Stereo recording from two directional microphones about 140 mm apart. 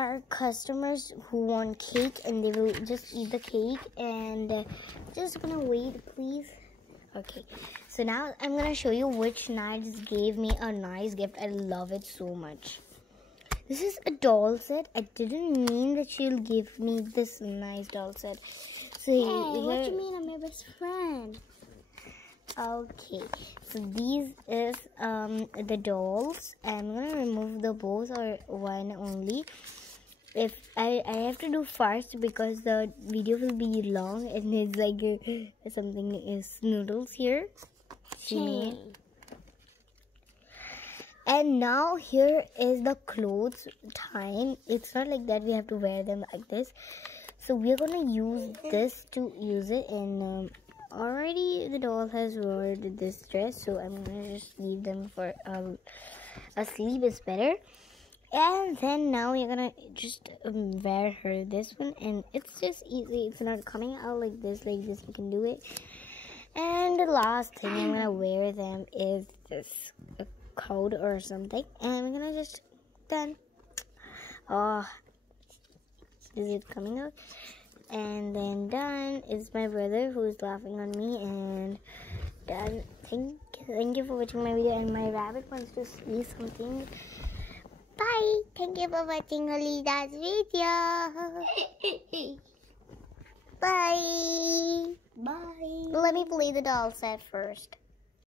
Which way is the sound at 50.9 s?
30° left (ahead or behind).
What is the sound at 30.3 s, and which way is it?
A woman's voice, 15° left (ahead or behind).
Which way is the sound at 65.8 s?
10° left (ahead or behind).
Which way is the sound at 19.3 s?
35° left (ahead or behind).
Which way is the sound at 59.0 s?
10° left (ahead or behind).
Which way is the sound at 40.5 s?
15° left (ahead or behind).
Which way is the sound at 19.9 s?
40° left (ahead or behind).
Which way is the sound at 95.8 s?
25° left (ahead or behind).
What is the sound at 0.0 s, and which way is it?
Speech, 30° left (ahead or behind).